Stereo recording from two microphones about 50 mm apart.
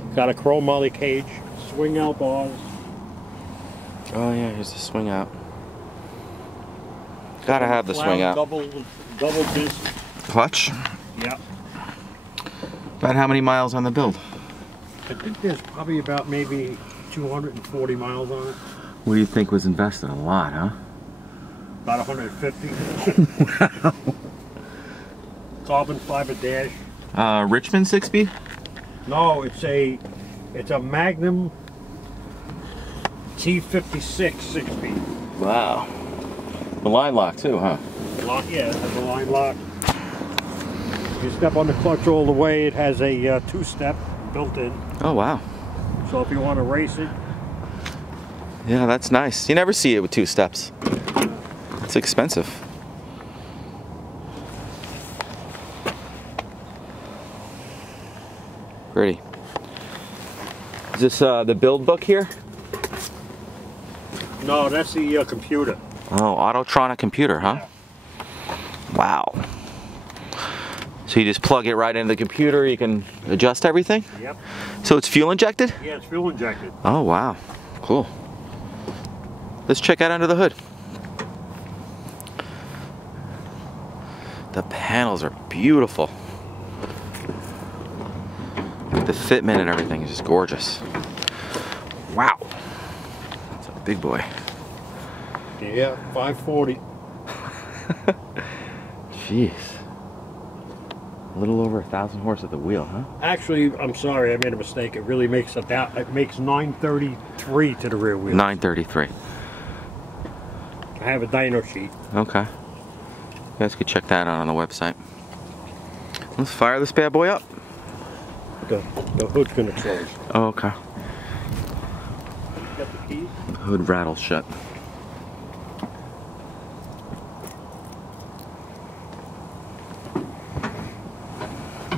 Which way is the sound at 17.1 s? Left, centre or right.
Right.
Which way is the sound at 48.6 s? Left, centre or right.
Centre.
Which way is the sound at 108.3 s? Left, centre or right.
Centre.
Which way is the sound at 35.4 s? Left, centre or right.
Left.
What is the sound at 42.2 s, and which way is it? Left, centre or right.
Speech, right.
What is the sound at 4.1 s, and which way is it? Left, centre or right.
Speech, left.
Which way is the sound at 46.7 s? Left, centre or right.
Right.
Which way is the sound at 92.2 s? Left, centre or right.
Centre.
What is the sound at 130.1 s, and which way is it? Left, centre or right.
Train, left.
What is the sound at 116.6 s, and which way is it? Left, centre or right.
Speech, centre.